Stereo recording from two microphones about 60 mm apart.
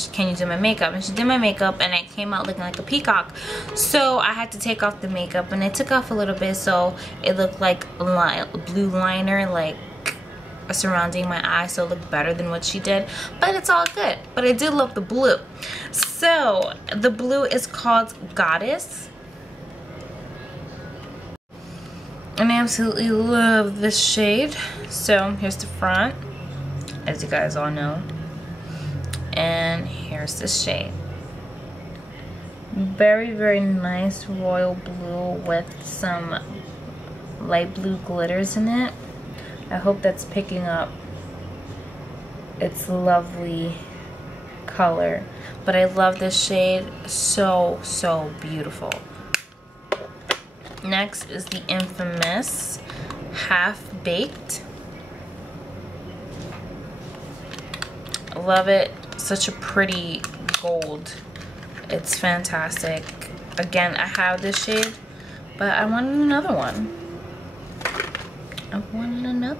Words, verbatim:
can you do my makeup? And she did my makeup and I came out looking like a peacock. So I had to take off the makeup and I took off a little bit so it looked like a blue liner like surrounding my eye, so it looked better than what she did, but it's all good. But I did love the blue. So the blue is called Goddess and I absolutely love this shade. So here's the front, as you guys all know, and here's the shade. Very very nice royal blue with some light blue glitters in it. I hope that's picking up its lovely color, but I love this shade. So so beautiful. Next is the infamous Half Baked. I love it. Such a pretty gold. It's fantastic. Again, I have this shade, but I wanted another one. I wanted another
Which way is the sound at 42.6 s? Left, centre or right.
Left.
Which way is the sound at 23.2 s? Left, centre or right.
Centre.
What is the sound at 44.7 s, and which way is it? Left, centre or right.
Speech, left.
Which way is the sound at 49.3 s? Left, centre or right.
Centre.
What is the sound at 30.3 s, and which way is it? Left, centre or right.
Speech, centre.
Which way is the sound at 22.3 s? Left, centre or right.
Centre.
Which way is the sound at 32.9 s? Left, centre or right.
Centre.